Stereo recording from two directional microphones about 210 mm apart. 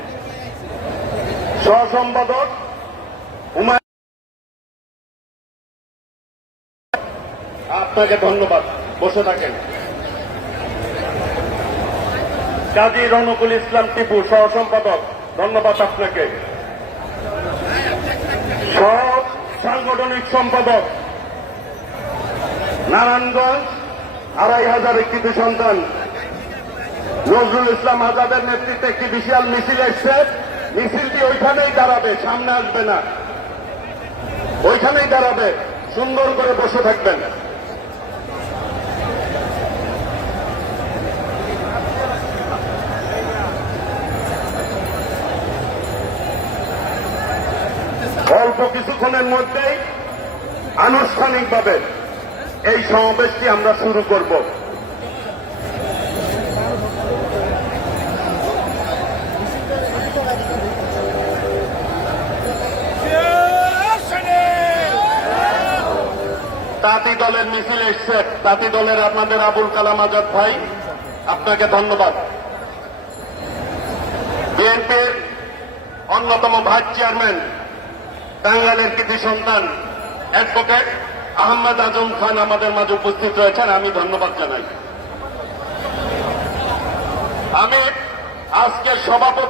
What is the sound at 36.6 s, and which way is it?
A man's voice, 20° right (ahead or behind).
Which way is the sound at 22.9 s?
15° right (ahead or behind).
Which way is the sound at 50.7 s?
15° right (ahead or behind).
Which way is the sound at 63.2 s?
Centre (ahead or behind).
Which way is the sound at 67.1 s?
20° right (ahead or behind).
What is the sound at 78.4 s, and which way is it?
A man's voice, 20° right (ahead or behind).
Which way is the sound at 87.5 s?
25° right (ahead or behind).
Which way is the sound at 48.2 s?
15° right (ahead or behind).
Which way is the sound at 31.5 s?
15° right (ahead or behind).